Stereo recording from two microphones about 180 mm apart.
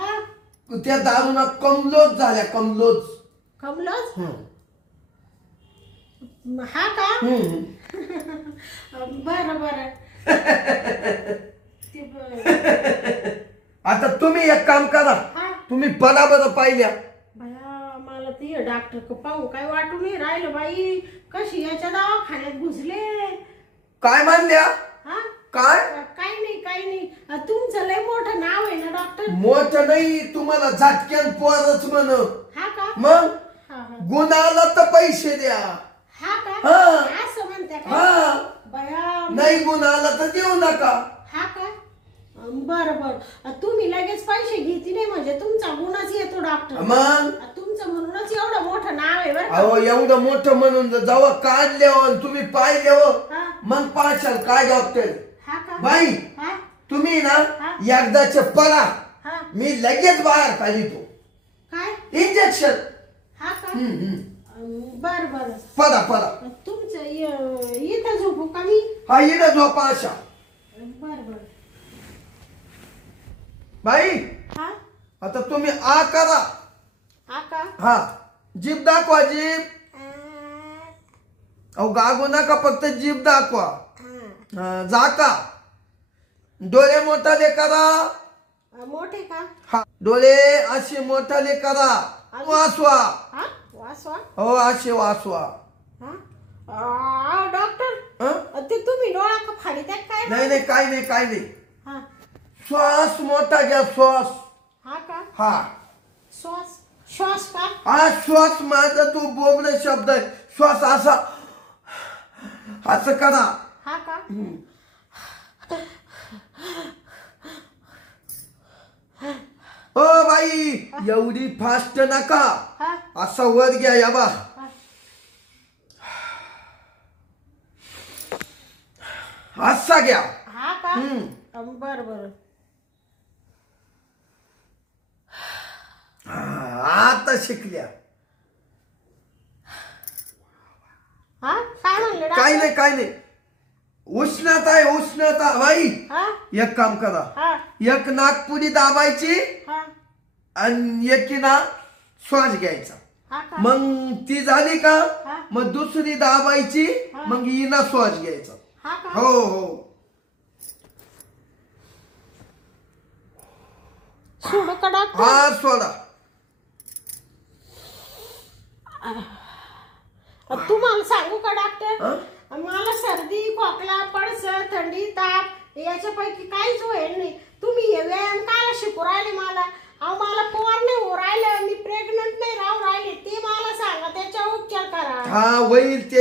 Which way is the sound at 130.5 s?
10° right (ahead or behind).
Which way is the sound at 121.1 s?
10° left (ahead or behind).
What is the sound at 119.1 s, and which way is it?
Gasp, 5° right (ahead or behind).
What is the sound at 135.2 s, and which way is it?
Gasp, 5° right (ahead or behind).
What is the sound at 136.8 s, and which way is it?
Speech, 15° left (ahead or behind).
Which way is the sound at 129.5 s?
10° left (ahead or behind).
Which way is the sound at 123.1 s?
10° left (ahead or behind).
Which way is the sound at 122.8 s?
10° right (ahead or behind).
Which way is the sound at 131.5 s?
5° right (ahead or behind).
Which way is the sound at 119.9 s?
20° left (ahead or behind).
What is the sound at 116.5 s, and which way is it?
Gasp, 5° right (ahead or behind).